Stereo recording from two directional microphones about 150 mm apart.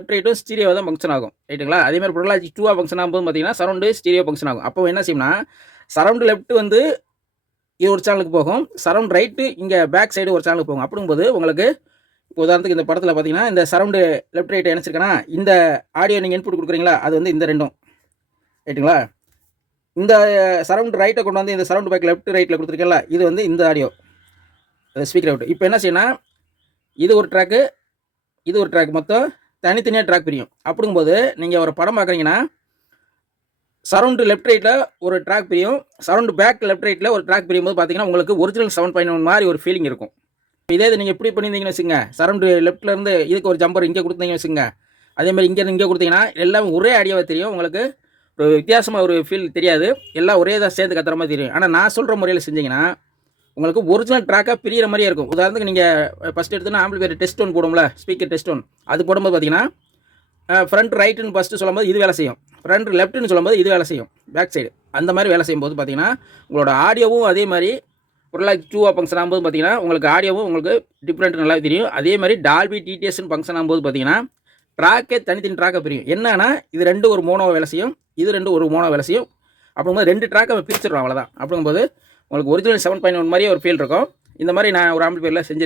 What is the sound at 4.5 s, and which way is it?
Speech, 20° right (ahead or behind).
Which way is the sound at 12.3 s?
30° right (ahead or behind).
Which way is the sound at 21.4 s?
25° right (ahead or behind).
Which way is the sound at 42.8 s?
25° right (ahead or behind).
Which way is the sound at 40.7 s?
30° right (ahead or behind).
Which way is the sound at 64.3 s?
20° right (ahead or behind).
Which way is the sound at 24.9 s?
25° right (ahead or behind).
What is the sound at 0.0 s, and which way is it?
Speech, 25° right (ahead or behind).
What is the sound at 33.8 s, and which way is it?
Speech, 25° right (ahead or behind).